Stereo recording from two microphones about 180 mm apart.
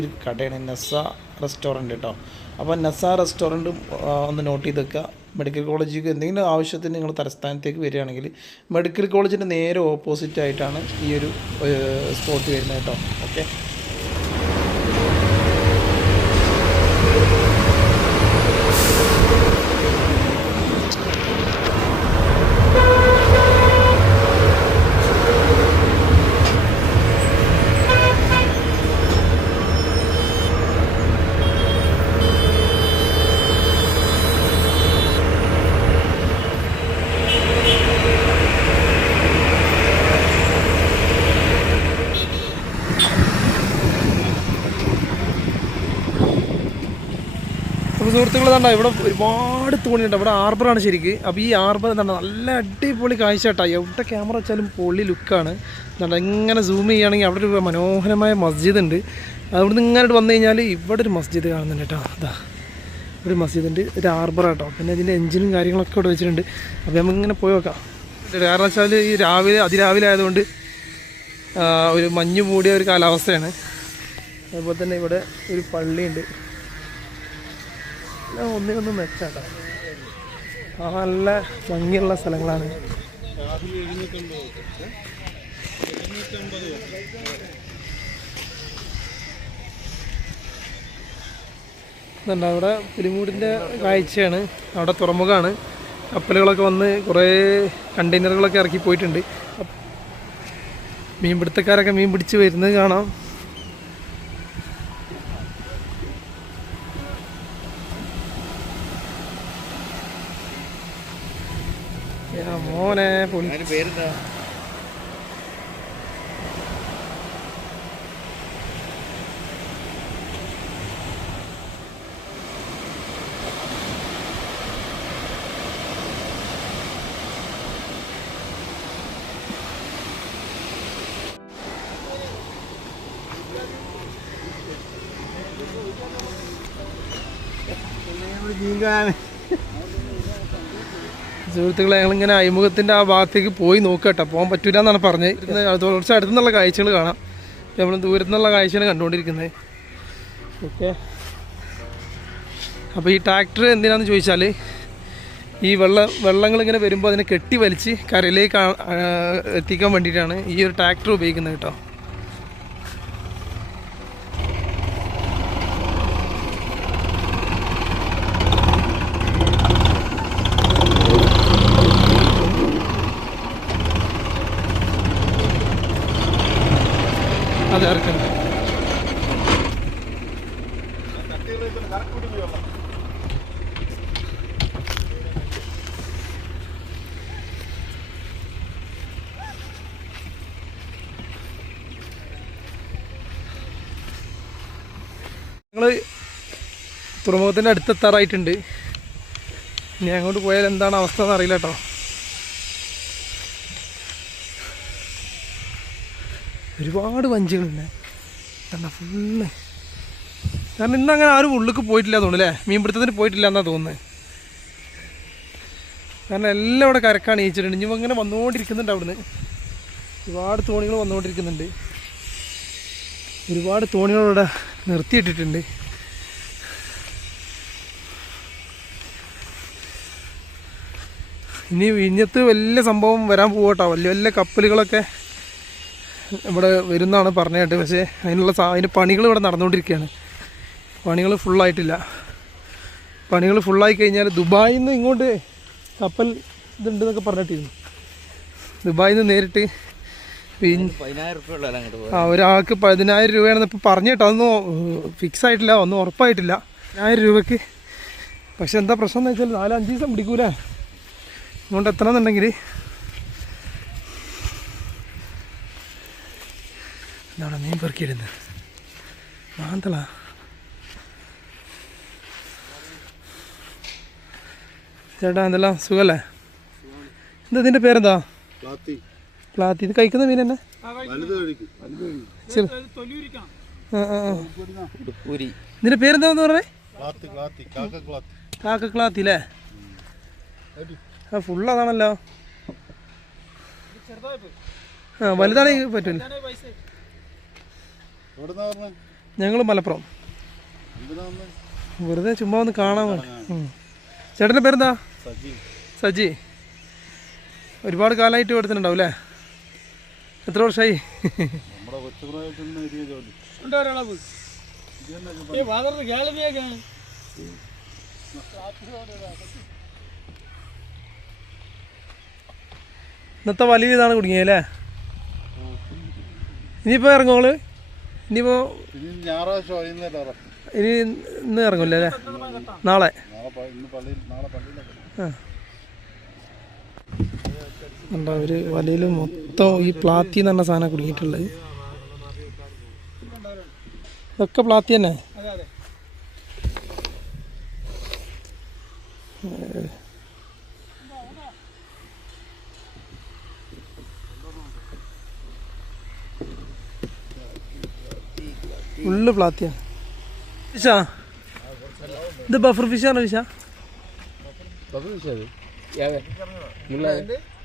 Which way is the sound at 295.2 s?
15° right (ahead or behind).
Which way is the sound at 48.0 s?
15° right (ahead or behind).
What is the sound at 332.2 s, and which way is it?
Speech, 15° left (ahead or behind).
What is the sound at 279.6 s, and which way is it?
Speech, 10° right (ahead or behind).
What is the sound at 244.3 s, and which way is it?
Speech, 25° right (ahead or behind).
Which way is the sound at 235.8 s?
30° right (ahead or behind).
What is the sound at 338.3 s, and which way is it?
A man's voice, 30° right (ahead or behind).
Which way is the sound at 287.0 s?
40° right (ahead or behind).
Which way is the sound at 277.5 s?
15° right (ahead or behind).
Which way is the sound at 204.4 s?
45° right (ahead or behind).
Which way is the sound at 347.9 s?
60° right (ahead or behind).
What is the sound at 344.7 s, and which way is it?
Speech, 35° right (ahead or behind).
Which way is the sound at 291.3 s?
15° right (ahead or behind).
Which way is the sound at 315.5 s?
35° right (ahead or behind).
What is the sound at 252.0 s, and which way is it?
A man's voice, 15° right (ahead or behind).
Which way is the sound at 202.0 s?
45° right (ahead or behind).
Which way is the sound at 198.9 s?
35° left (ahead or behind).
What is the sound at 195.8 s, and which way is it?
Speech, 5° right (ahead or behind).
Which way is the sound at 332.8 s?
15° right (ahead or behind).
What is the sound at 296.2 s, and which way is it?
Speech, 5° left (ahead or behind).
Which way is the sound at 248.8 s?
15° right (ahead or behind).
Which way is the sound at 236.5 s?
15° right (ahead or behind).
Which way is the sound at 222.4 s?
55° right (ahead or behind).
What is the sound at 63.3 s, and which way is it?
Speech, 5° right (ahead or behind).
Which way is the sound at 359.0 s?
10° right (ahead or behind).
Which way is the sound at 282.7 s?
10° right (ahead or behind).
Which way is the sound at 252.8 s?
20° right (ahead or behind).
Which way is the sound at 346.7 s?
65° right (ahead or behind).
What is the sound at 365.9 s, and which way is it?
Speech, 40° right (ahead or behind).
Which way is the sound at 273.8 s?
70° right (ahead or behind).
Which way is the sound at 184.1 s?
25° right (ahead or behind).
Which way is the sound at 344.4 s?
35° right (ahead or behind).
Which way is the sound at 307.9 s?
5° right (ahead or behind).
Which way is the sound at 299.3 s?
15° right (ahead or behind).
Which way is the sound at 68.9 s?
10° right (ahead or behind).